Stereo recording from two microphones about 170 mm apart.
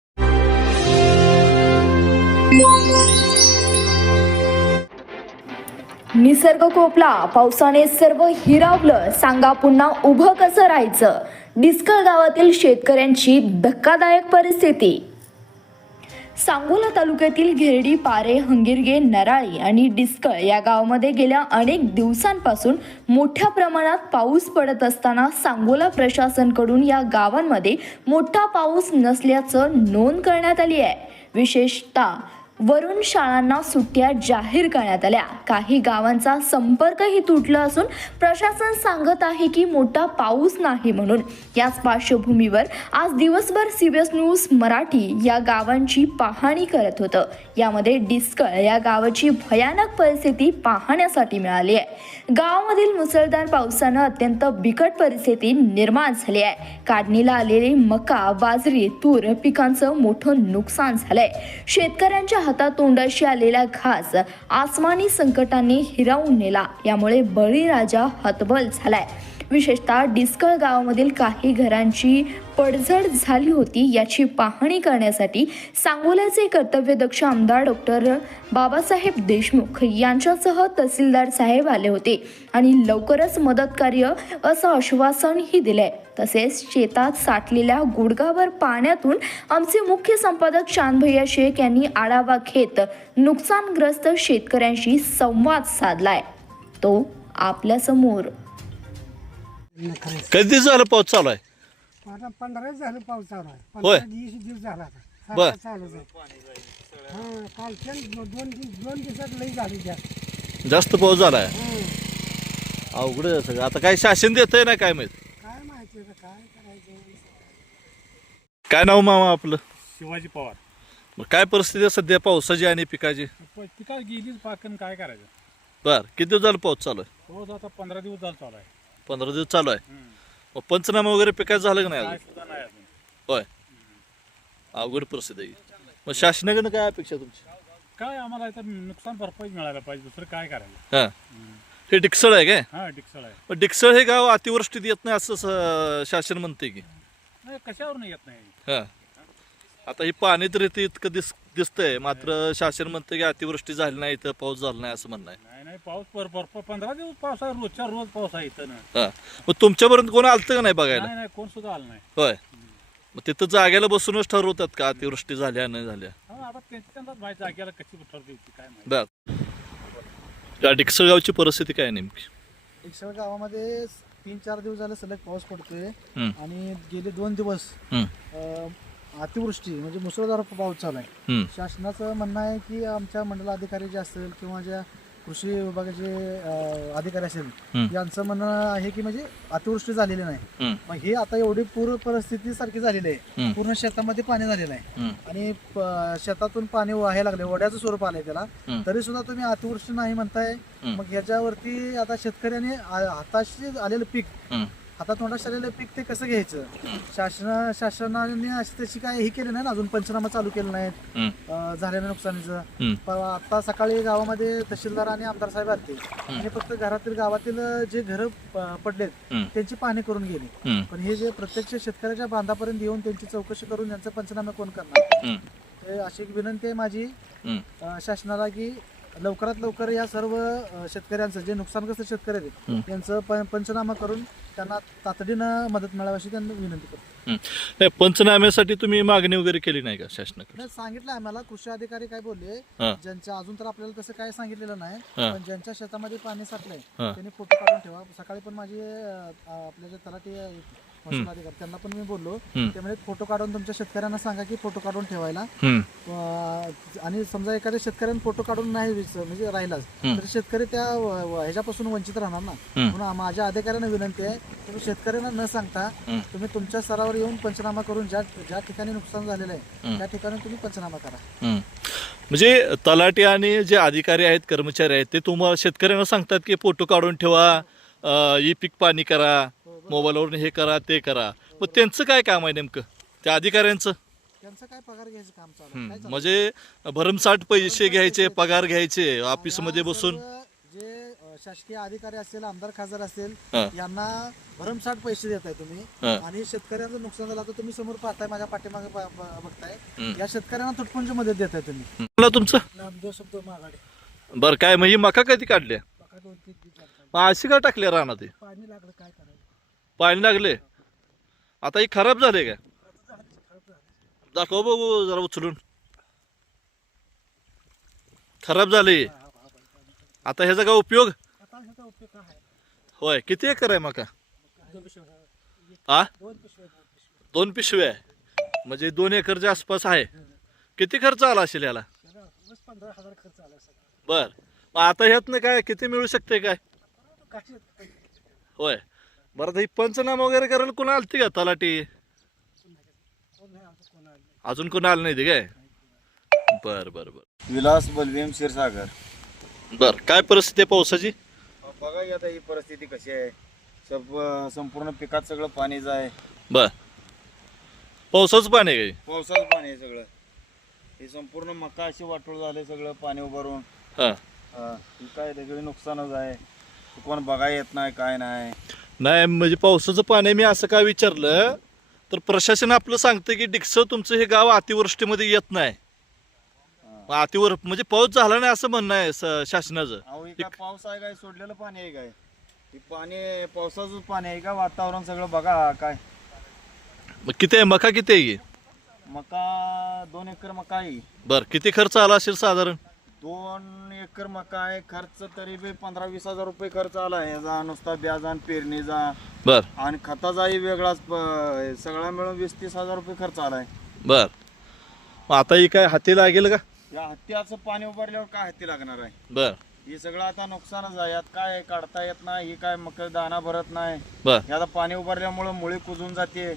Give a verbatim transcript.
निसर्ग कोपला, पावसाने सर्व हिरावलं, सांगा पुन्हा उभं कसं राहायचं? डिस्कळ गावातील शेतकऱ्यांची धक्कादायक परिस्थिती. सांगोला तालुक्यातील घेरडी, पारे, हंगिरगे, नराळी आणि डिस्कळ या गावामध्ये गेल्या अनेक दिवसांपासून मोठ्या प्रमाणात पाऊस पडत असताना सांगोला प्रशासनाकडून या गावांमध्ये मोठा पाऊस नसल्याचं नोंद करण्यात आली आहे. विशेषतः वरून शाळांना सुट्ट्या जाहीर करण्यात आल्या. काही गावांचा संपर्कही तुटला असून प्रशासन सांगत आहे की मोठा पाऊस नाही म्हणून. याच पार्श्वभूमीवर आज दिवसभर सीबीएस न्यूज मराठी या गावांची पाहणी करत होतं. यामध्ये डिस्कळ या गावाची भयानक परिस्थिती पाहण्यासाठी मिळाली आहे. गावामधील मुसळधार पावसानं अत्यंत बिकट परिस्थिती निर्माण झाली आहे. काढणीला आलेली मका, बाजरी, तूर पिकांचं मोठं नुकसान झालंय. शेतकऱ्यांच्या हातातोंडाशी आलेला घास आसमानी संकटांनी हिरावून नेला. यामुळे बळीराजा हतबल झालाय. विशेषतः डिस्कळ गावामधील काही घरांची पडझड झाली होती. याची पाहणी करण्यासाठी सांगोल्याचे कर्तव्यदक्ष आमदार डॉक्टर बाबासाहेब देशमुख यांच्यासह तहसीलदार साहेब आले होते आणि लवकरच मदत कार्य असं आश्वासनही दिलंय. तसेच शेतात साठलेल्या गुडघाभर पाण्यातून आमचे मुख्य संपादक शानभैया शेख यांनी आढावा घेत नुकसानग्रस्त शेतकऱ्यांशी संवाद साधलाय. तो आपल्या समोर. कधी दिवस झालं पाऊस चालू आहे? आता पंधरा झालं पाऊस चालू आहे. होय, वीस दिवस झाला आता चालू आहे. हां, कालच्या दोन दोन दिवसात लई झाली जास्त जास्त पाऊस झाला आहे. अवघड आहे सगळं. आता काय शासन देतंय ना काय माहित? काय माहिती आता काय करायचं. काय नाव मामा आपलं? शिवाजी पवार. मग काय परिस्थिती आहे सध्या पावसाची आणि पिकाची? पिका गेलीच पाकन, काय करायचं. बर, किती दिवस झालं पाऊस चालू आहे? पाऊस आता पंधरा दिवस झालं चालू आहे. पंधरा दिवस चालू आहे. मग पंचनामा वगैरे पिकायचं झालं का नाही? होय, अवघड परिस्थिती आहे. मग शासनाकडनं काय अपेक्षा तुमची? काय आम्हाला आता नुकसान भरपाई मिळायला पाहिजे, दुसरं काय करायला. हा, हे डिक्सळ आहे काय? हा, डिक्सळ आहे. मग डिक्सळ हे गाव अतिवृष्टीत येत नाही असं शासन म्हणते की? नाही, कशावर नाही येत नाही. हा, आता ही पाणी तर इथे इतकं दिस दिसतंय मात्र शासन म्हणते की अतिवृष्टी झाली नाही, इथं पाऊस झाला नाही असं म्हणणं आहे. नाही नाही, पाऊस भरपूर पंधरा दिवस पाऊस आहे, रोजच्या रोज पाऊस आहे इथं. हा, मग तुमच्यापर्यंत कोण आलतं का नाही बघायला? नाही नाही, कोण सुद्धा आलं नाही. होय, मग तिथं जाग्याला बसूनच ठरवतात का अतिवृष्टी झाल्या नाही झाल्या? आता त्यांच्याच माहिती जाग्याला कशी ठरवते काय माहिती. या डिक्सळ गावची परिस्थिती काय नेमकी? डिक्सळ गावामध्ये तीन चार दिवस झाले सलग पाऊस पडतोय आणि गेले दोन दिवस अतिवृष्टी म्हणजे मुसळधार पाऊस चालू आहे. शासनाचं म्हणणं आहे की आमच्या मंडलाधिकारी जे असेल किंवा ज्या कृषी विभागाचे अधिकारी असेल यांचं म्हणणं आहे की म्हणजे अतिवृष्टी झालेली नाही. मग हे आता एवढी पूर परिस्थिती सारखी झालेली आहे. पूर्ण शेतामध्ये पाणी झालेलं आहे आणि शेतातून पाणी वाहायला लागले, ओढ्याचं स्वरूप आलंय त्याला. तरी सुद्धा तुम्ही अतिवृष्टी नाही म्हणताय. मग याच्यावरती आता शेतकऱ्याने हाताशी आलेलं पीक, आता तोंडात आलेलं पीक ते कसं घ्यायचं? शासन शासनाने अशी त्याची काय हे केलं नाही ना, अजून पंचनामा चालू केलं नाहीत झालेल्या नुकसानीचं. आता सकाळी गावामध्ये तहसीलदार आणि आमदार साहेब आले. आणि फक्त घरातील गावातील जे घर पडलेत त्यांची पाहणी करून गेली. पण हे जे प्रत्यक्ष शेतकऱ्याच्या बांधापर्यंत येऊन त्यांची चौकशी करून यांचा पंचनामे कोण करणार, ते अशी विनंती आहे माझी शासनाला की लवकरात लवकर या सर्व शेतकऱ्यांचं जे नुकसानग्रस्त शेतकरी आहेत यांचं पंचनामा करून त्यांना तातडीनं मदत मिळावी अशी त्यांना विनंती करतो. पंचनाम्यासाठी तुम्ही मागणी वगैरे केली नाही का शासनाकडे? सांगितलं आम्हाला, कृषी अधिकारी काय बोलले, ज्यांच्या अजून तर आपल्याला तसं काय सांगितलेलं नाही, पण ज्यांच्या शेतामध्ये पाणी साठलंय त्यांनी फोटो काढून ठेवा. सकाळी पण माझी आपल्या जे तलाठी अधिकारी त्यांना पण मी बोललो, त्यामुळे फोटो काढून तुमच्या शेतकऱ्यांना सांगा की फोटो काढून ठेवायला. आणि समजा एखाद्या शेतकऱ्याने फोटो काढून नाही म्हणजे राहिलाच तर शेतकरी त्या ह्याच्यापासून वंचित राहणार ना. म्हणून माझ्या अधिकाऱ्यांना विनंती आहे, तुम्ही शेतकऱ्यांना न सांगता तुम्ही तुमच्या स्तरावर येऊन पंचनामा करून ज्या ज्या ठिकाणी नुकसान झालेलं आहे त्या ठिकाणी तुम्ही पंचनामा करा. म्हणजे तलाठी आणि जे अधिकारी आहेत, कर्मचारी आहेत, ते तुम्हाला शेतकऱ्यांना सांगतात की फोटो काढून ठेवा, ई पीक पाणी करा, मोबाईलवरून हे करा ते करा. मग त्यांचं काय काम आहे नेमकं त्या अधिकाऱ्यांचं? त्यांचं काय पगार घ्यायचं काम चालू, म्हणजे भरमसाठ पैसे घ्यायचे, पगार घ्यायचे, ऑफिस मध्ये बसून. जे शासकीय अधिकारी असेल, आमदार खासदार असेल, यांना भरमसाठ पैसे देताय तुम्ही आणि शेतकऱ्यांचं नुकसान झालं तर तुम्ही समोर पाहताय, माझ्या पाठीमागे बघताय, या शेतकऱ्यांना तुटपुंजी मदत देताय तुम्ही. तुमचं नामदेव शब्द मागाडे. बरं, काय म्हणजे मका कधी काढल्या? अशी का टाकल्या रानात? पाणी लागलं, काय करायचं, पाणी लागले. आता हे खराब झाले का? दाखव बघू जरा उचलून. खराब झाले. आता ह्याचा काय उपयोग? होय, किती एकर आहे मका? हा, दोन पिशव्या आहे, म्हणजे दोन एकरच्या आसपास आहे. किती खर्च आला असेल याला? बर, आता ह्यातनं काय किती मिळू शकते काय? होय, बरं. ही पंचनामा वगैरे करायला कोण आलती का? तलाठी अजून कोण आलं नाही ते काय? बर बर बर. विलास बलवीम क्षीरसागर. बर, काय परिस्थिती आहे पावसाची? बघा आता ही परिस्थिती कशी आहे, सब संपूर्ण पिकात सगळं पाणीच आहे. बर, पावसाचं पाणी आहे काय? पावसाचं पाणी आहे सगळं. हे संपूर्ण मका अशी वाटोळ झाले, सगळं पाणी उभारून. हा, काय सगळं नुकसानच आहे, कोण बघा येत नाही काय नाही. नाही म्हणजे पावसाचं पाणी मी असं काय विचारलं तर प्रशासन आपलं सांगतं की डिक्स तुमचं हे गाव अतिवृष्टीमध्ये येत नाही. अतिवर म्हणजे पाऊस झाला नाही असं म्हणणं आहे शासनाचं. पाऊस आहे काय, सोडलेलं पाणी आहे काय? पाणी पावसाचं पाणी आहे का? वातावरण सगळं बघा काय. मग किती आहे मका? किती आहे मका? दोन एकर मका आहे. बर, किती खर्च आला असेल साधारण? दोन एकर मका आहे, खर्च तरी बी पंधरा वीस हजार रुपये खर्च आला याचा, नुसता ब्याज आणि पेरणीचा. बर, आणि खताचाही वेगळाच, सगळा मिळून वीस तीस हजार रुपये खर्च आलाय. बर, आता ही काय हाती लागेल का? या हत्तीचं पाणी उभारल्यावर काय हाती लागणार आहे? बर, हे सगळं आता नुकसानच आहे. यात काय काढता येत नाही, ही काय मका दाना भरत नाही. बर, आता पाणी उभारल्यामुळे मुळी कुजून जाते.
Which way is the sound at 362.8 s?
60° left (ahead or behind).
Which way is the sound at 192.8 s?
45° left (ahead or behind).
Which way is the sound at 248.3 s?
10° left (ahead or behind).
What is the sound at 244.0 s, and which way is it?
Speech, 10° left (ahead or behind).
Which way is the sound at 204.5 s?
Centre (ahead or behind).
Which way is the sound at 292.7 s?
15° left (ahead or behind).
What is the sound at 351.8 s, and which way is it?
Speech, 80° right.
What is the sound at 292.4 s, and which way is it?
Speech, 35° left (ahead or behind).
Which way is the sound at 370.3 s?
10° right (ahead or behind).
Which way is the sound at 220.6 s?
Centre (ahead or behind).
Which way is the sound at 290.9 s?
10° left (ahead or behind).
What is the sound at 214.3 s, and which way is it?
Speech, 25° left (ahead or behind).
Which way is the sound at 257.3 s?
30° left (ahead or behind).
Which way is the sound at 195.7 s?
25° left (ahead or behind).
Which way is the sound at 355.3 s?
25° left (ahead or behind).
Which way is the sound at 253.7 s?
10° left (ahead or behind).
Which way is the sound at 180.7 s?
5° left (ahead or behind).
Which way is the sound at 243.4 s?
30° left (ahead or behind).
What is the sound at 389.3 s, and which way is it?
Speech, 25° left (ahead or behind).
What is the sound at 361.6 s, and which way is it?
Speech, 85° left.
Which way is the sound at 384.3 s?
5° left (ahead or behind).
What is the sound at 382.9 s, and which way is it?
Speech, 70° right (ahead or behind).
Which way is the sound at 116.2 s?
10° left (ahead or behind).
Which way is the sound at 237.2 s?
5° right (ahead or behind).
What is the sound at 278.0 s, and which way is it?
Speech, 5° right (ahead or behind).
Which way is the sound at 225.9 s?
25° left (ahead or behind).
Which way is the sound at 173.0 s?
15° left (ahead or behind).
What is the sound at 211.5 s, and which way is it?
Speech, 15° left (ahead or behind).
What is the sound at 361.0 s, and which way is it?
Speech, 60° left (ahead or behind).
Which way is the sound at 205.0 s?
15° left (ahead or behind).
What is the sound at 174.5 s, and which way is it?
Speech, 30° left (ahead or behind).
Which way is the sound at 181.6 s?
15° left (ahead or behind).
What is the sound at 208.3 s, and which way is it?
Speech, 15° left (ahead or behind).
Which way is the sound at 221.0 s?
25° left (ahead or behind).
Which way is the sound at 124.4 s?
15° left (ahead or behind).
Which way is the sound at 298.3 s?
Centre (ahead or behind).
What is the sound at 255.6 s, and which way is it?
Speech, 10° right (ahead or behind).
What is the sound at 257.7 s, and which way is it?
Speech, 10° left (ahead or behind).